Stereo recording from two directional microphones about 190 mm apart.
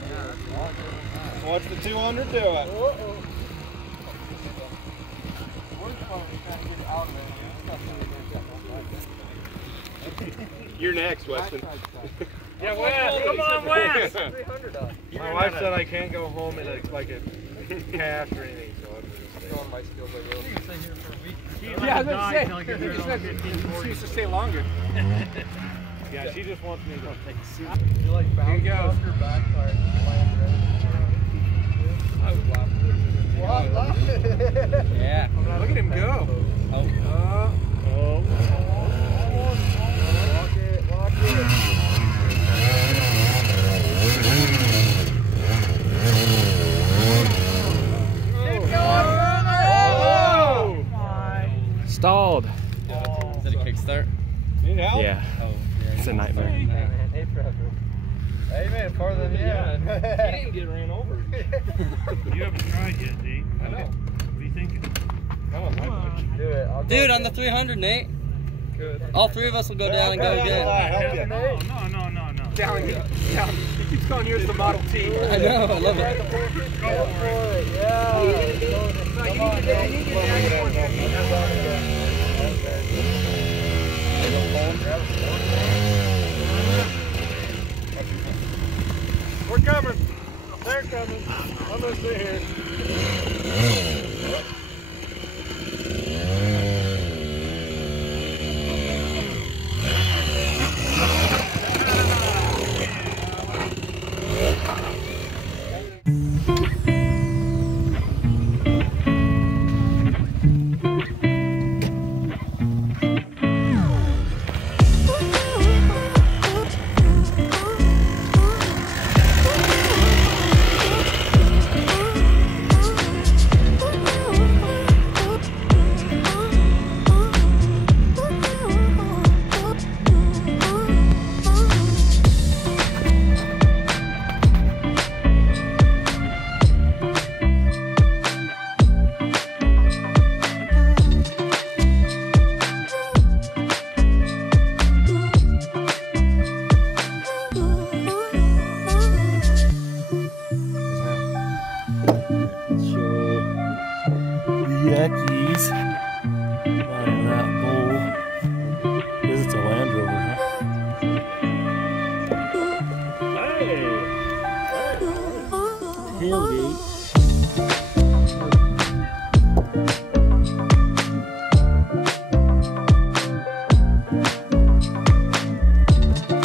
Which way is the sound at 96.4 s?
30° right (ahead or behind).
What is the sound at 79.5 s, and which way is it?
Speech, 10° right (ahead or behind).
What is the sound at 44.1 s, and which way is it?
Vehicle, 10° right (ahead or behind).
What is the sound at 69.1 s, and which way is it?
A man's voice, 60° right (ahead or behind).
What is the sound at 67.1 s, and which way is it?
A man's voice, 60° right (ahead or behind).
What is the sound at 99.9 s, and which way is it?
Vehicle, 30° right (ahead or behind).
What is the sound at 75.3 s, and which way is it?
A man's voice, 60° right (ahead or behind).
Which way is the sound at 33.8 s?
15° left (ahead or behind).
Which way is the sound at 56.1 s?
40° right (ahead or behind).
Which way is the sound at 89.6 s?
10° left (ahead or behind).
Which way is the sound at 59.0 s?
10° left (ahead or behind).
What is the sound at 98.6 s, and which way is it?
Music, 10° right (ahead or behind).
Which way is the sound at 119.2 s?
10° right (ahead or behind).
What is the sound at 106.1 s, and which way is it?
Music, centre (ahead or behind).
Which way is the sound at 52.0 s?
50° right (ahead or behind).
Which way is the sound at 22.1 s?
Centre (ahead or behind).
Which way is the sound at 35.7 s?
15° right (ahead or behind).